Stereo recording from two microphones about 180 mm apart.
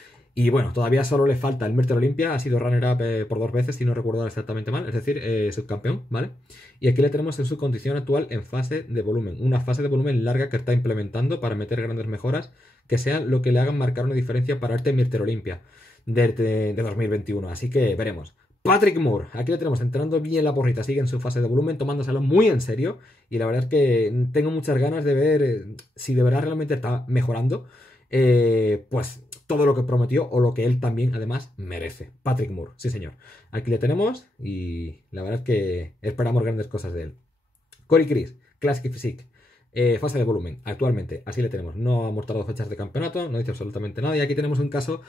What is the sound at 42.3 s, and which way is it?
Speech, 55° left (ahead or behind).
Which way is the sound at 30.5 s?
55° left (ahead or behind).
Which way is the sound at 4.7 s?
55° left (ahead or behind).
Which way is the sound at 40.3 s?
55° left (ahead or behind).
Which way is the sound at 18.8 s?
55° left (ahead or behind).